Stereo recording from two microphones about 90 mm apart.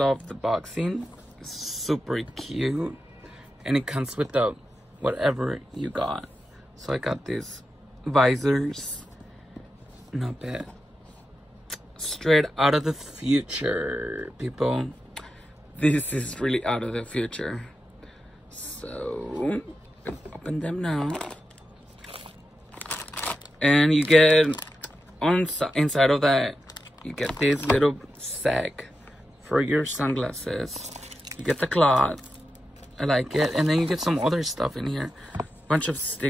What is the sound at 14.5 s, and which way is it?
Speech, 5° right (ahead or behind).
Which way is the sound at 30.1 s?
5° left (ahead or behind).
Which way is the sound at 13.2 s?
15° right (ahead or behind).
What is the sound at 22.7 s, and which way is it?
Crumpling, 15° left (ahead or behind).